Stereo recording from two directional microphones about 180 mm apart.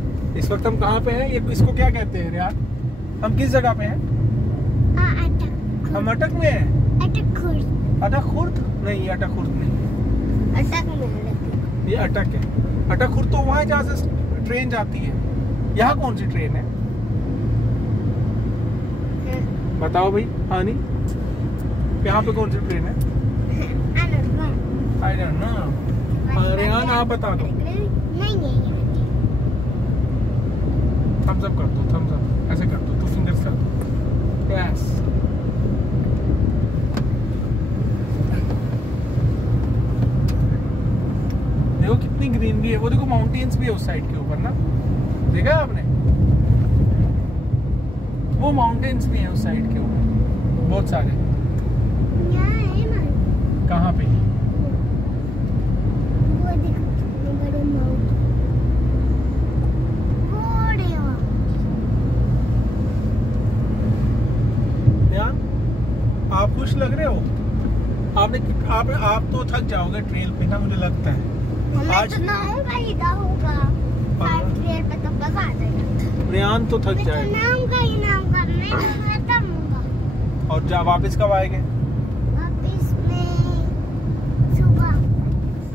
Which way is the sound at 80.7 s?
Centre (ahead or behind).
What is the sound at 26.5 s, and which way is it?
Speech, 20° left (ahead or behind).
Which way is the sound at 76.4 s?
Centre (ahead or behind).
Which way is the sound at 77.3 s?
35° right (ahead or behind).